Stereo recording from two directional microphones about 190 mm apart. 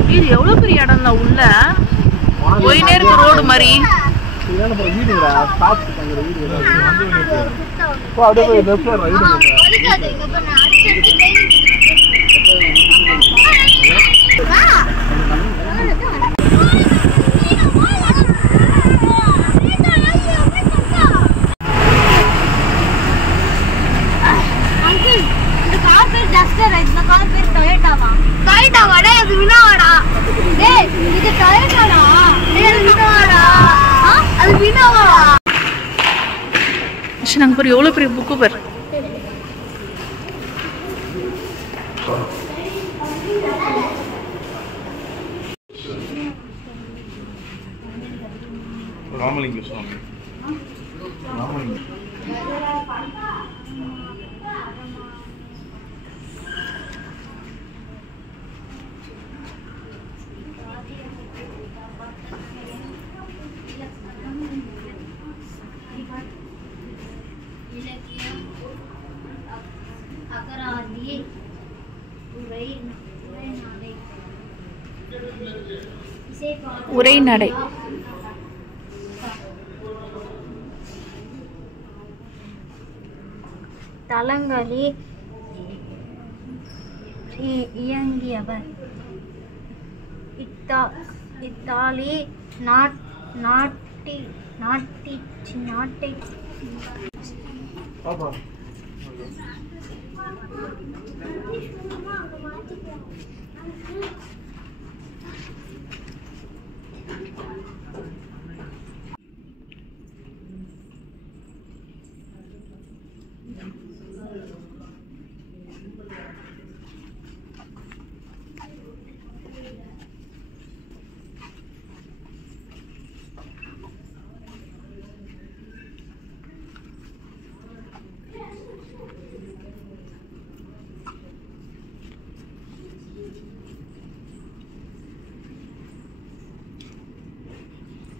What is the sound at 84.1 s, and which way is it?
A child's voice, 65° right (ahead or behind).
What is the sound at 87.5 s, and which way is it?
A child's voice, 70° right (ahead or behind).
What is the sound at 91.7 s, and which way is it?
A woman's voice, 55° right (ahead or behind).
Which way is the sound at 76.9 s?
20° right (ahead or behind).